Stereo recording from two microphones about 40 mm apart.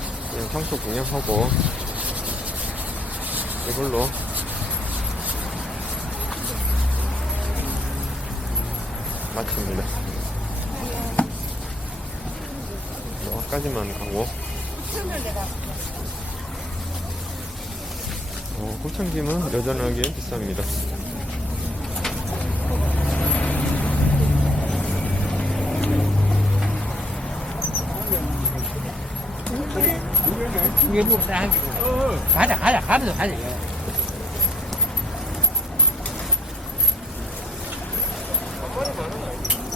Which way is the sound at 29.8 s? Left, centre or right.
Centre.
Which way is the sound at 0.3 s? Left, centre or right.
Centre.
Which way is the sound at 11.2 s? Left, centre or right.
Left.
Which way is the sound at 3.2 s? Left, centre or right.
Right.